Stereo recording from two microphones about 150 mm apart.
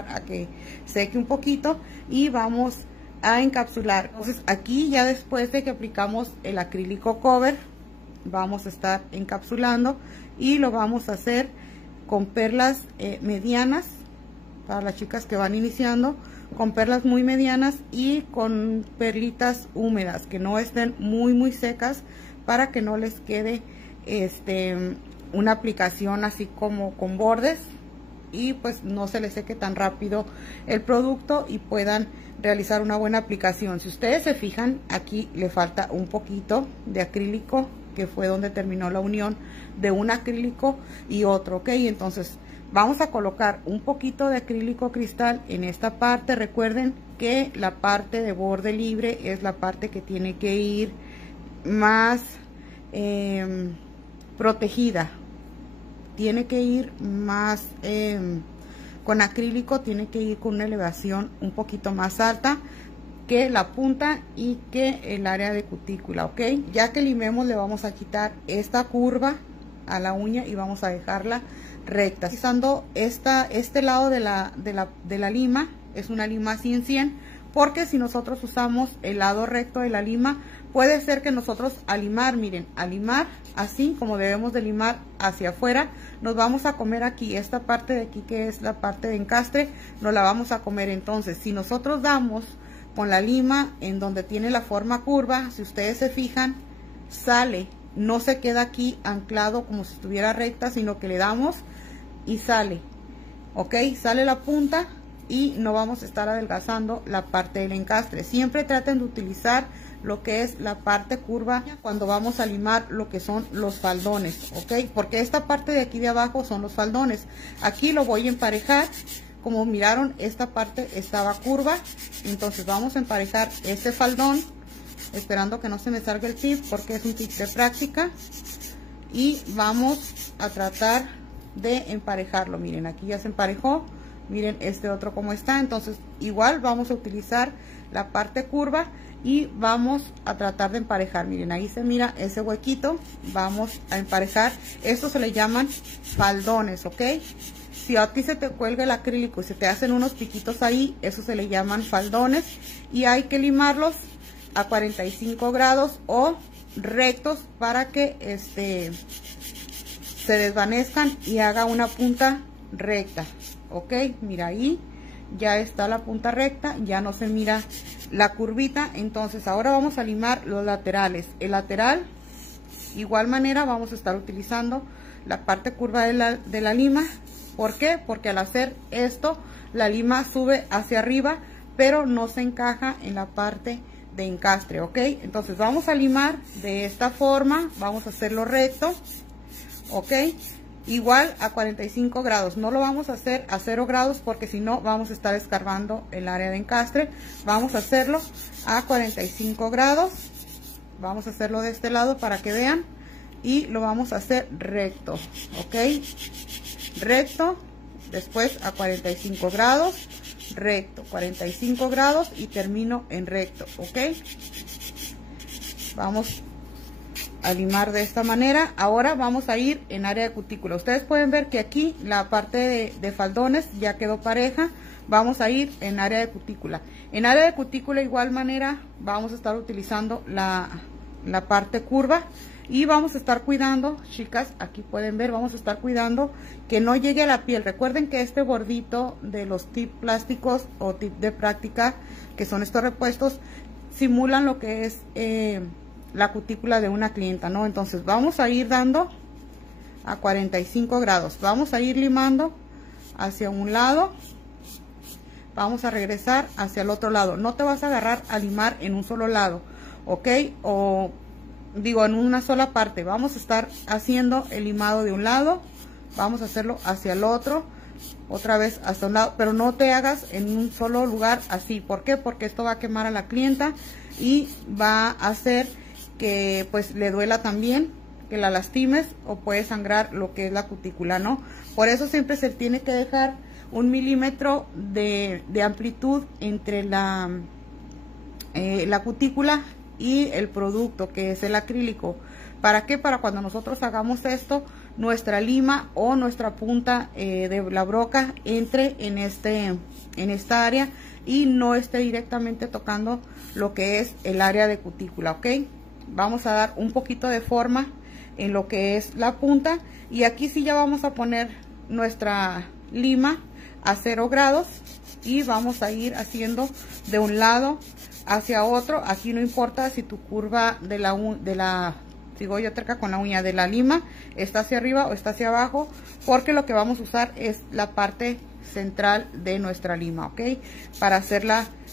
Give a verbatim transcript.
a que seque un poquito y vamos a encapsular. Entonces aquí ya después de que aplicamos el acrílico cover, vamos a estar encapsulando y lo vamos a hacer con perlas eh, medianas para las chicas que van iniciando, con perlas muy medianas y con perlitas húmedas que no estén muy muy secas para que no les quede este una aplicación así como con bordes y pues no se les seque tan rápido el producto y puedan realizar una buena aplicación. Si ustedes se fijan, aquí le falta un poquito de acrílico, que fue donde terminó la unión de un acrílico y otro, ok. Entonces vamos a colocar un poquito de acrílico cristal en esta parte. Recuerden que la parte de borde libre es la parte que tiene que ir más eh, protegida, tiene que ir más eh, con acrílico, tiene que ir con una elevación un poquito más alta que la punta y que el área de cutícula, ok. Ya que limemos, le vamos a quitar esta curva a la uña y vamos a dejarla recta. Usando esta, este lado de la, de, la, de la lima, es una lima cien cien, porque si nosotros usamos el lado recto de la lima, puede ser que nosotros al limar, miren, al limar así como debemos de limar hacia afuera, nos vamos a comer aquí, esta parte de aquí que es la parte de encastre, nos la vamos a comer. Entonces si nosotros damos con la lima en donde tiene la forma curva, si ustedes se fijan, sale, no se queda aquí anclado como si estuviera recta, sino que le damos y sale, ok, sale la punta y no vamos a estar adelgazando la parte del encastre. Siempre traten de utilizar lo que es la parte curva cuando vamos a limar lo que son los faldones, ok, porque esta parte de aquí de abajo son los faldones. Aquí lo voy a emparejar. Como miraron, esta parte estaba curva, entonces vamos a emparejar este faldón, esperando que no se me salga el tip, porque es un tip de práctica, y vamos a tratar de emparejarlo. Miren, aquí ya se emparejó, miren este otro como está. Entonces igual vamos a utilizar la parte curva y vamos a tratar de emparejar. Miren, ahí se mira ese huequito, vamos a emparejar. Esto se le llaman faldones, ok. Si a ti se te cuelga el acrílico y se te hacen unos piquitos ahí, eso se le llaman faldones, y hay que limarlos a cuarenta y cinco grados o rectos para que este se desvanezcan y haga una punta recta, ok. Mira, ahí ya está la punta recta, ya no se mira la curvita. Entonces ahora vamos a limar los laterales. El lateral Igual manera vamos a estar utilizando la parte curva de la, de la lima. ¿Por qué? Porque al hacer esto la lima sube hacia arriba, pero no se encaja en la parte de encastre, ¿ok? Entonces vamos a limar de esta forma, vamos a hacerlo recto, ¿ok? Igual a cuarenta y cinco grados, no lo vamos a hacer a cero grados porque si no vamos a estar escarbando el área de encastre. Vamos a hacerlo a cuarenta y cinco grados, vamos a hacerlo de este lado para que vean, y lo vamos a hacer recto, ¿ok? Recto, después a cuarenta y cinco grados, recto, cuarenta y cinco grados y termino en recto, ¿ok? Vamos a limar de esta manera. Ahora vamos a ir en área de cutícula. Ustedes pueden ver que aquí la parte de, de faldones ya quedó pareja. Vamos a ir en área de cutícula. En área de cutícula igual manera vamos a estar utilizando la, la parte curva y vamos a estar cuidando, chicas, aquí pueden ver, vamos a estar cuidando que no llegue a la piel. Recuerden que este bordito de los tips plásticos o tip de práctica, que son estos repuestos, simulan lo que es eh, la cutícula de una clienta, ¿no? Entonces vamos a ir dando a cuarenta y cinco grados, vamos a ir limando hacia un lado, vamos a regresar hacia el otro lado. No te vas a agarrar a limar en un solo lado, ¿ok? O digo en una sola parte. Vamos a estar haciendo el limado de un lado, vamos a hacerlo hacia el otro, otra vez hasta un lado, pero no te hagas en un solo lugar así. ¿Por qué? Porque esto va a quemar a la clienta y va a hacer que pues le duela también, que la lastimes o puede sangrar lo que es la cutícula, ¿no? Por eso siempre se tiene que dejar un milímetro de, de amplitud entre la, eh, la cutícula y el producto, que es el acrílico. ¿Para qué? Para cuando nosotros hagamos esto, nuestra lima o nuestra punta eh, de la broca entre en este en esta área y no esté directamente tocando lo que es el área de cutícula, ¿ok? Vamos a dar un poquito de forma en lo que es la punta y aquí sí ya vamos a poner nuestra lima a cero grados y vamos a ir haciendo de un lado hacia otro. Aquí no importa si tu curva de la de la sigo yo cerca con la uña de la lima está hacia arriba o está hacia abajo, porque lo que vamos a usar es la parte central de nuestra lima, ¿ok? Para hacerla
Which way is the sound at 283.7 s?
15° left (ahead or behind).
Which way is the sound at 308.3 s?
10° left (ahead or behind).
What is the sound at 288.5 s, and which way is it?
A woman's voice, 15° left (ahead or behind).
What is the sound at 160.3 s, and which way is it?
Speech, 15° left (ahead or behind).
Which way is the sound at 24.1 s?
10° left (ahead or behind).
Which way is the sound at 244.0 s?
5° left (ahead or behind).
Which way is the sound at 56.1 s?
15° left (ahead or behind).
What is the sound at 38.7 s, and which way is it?
Speech, centre (ahead or behind).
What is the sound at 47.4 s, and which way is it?
A woman's voice, 10° left (ahead or behind).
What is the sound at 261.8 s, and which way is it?
Speech, 5° left (ahead or behind).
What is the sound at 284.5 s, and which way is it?
A woman's voice, 10° left (ahead or behind).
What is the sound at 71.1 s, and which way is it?
A woman's voice, 15° left (ahead or behind).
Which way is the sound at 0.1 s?
10° left (ahead or behind).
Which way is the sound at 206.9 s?
15° left (ahead or behind).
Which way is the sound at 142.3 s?
20° left (ahead or behind).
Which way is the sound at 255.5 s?
20° left (ahead or behind).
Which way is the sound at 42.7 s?
15° left (ahead or behind).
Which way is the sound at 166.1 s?
15° left (ahead or behind).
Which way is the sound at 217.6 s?
15° left (ahead or behind).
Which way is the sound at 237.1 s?
20° left (ahead or behind).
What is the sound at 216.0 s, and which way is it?
Speech, 20° left (ahead or behind).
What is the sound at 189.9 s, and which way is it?
Speech, 20° left (ahead or behind).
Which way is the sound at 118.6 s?
30° left (ahead or behind).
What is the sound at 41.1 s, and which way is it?
Speech, 25° left (ahead or behind).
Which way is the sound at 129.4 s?
25° left (ahead or behind).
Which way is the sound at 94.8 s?
20° left (ahead or behind).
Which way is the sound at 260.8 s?
15° left (ahead or behind).